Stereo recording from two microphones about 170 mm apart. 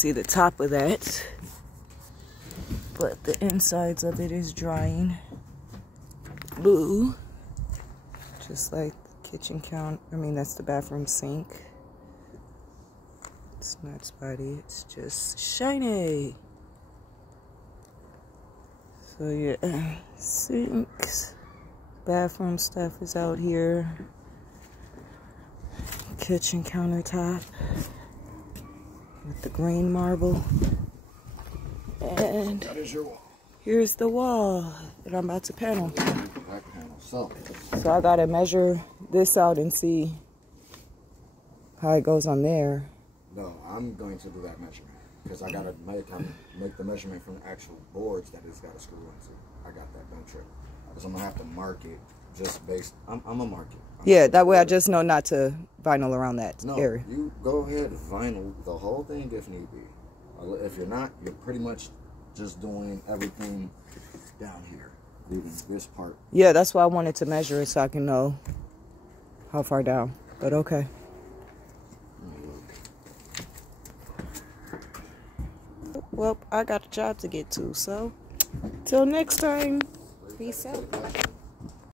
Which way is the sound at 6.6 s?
Centre (ahead or behind).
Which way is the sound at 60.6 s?
30° right (ahead or behind).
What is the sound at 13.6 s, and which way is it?
A woman's voice, 10° left (ahead or behind).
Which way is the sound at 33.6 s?
5° left (ahead or behind).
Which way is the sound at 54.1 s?
5° right (ahead or behind).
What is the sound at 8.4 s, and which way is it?
A woman's voice, 15° left (ahead or behind).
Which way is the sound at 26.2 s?
15° left (ahead or behind).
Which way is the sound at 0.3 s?
10° left (ahead or behind).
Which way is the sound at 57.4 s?
25° right (ahead or behind).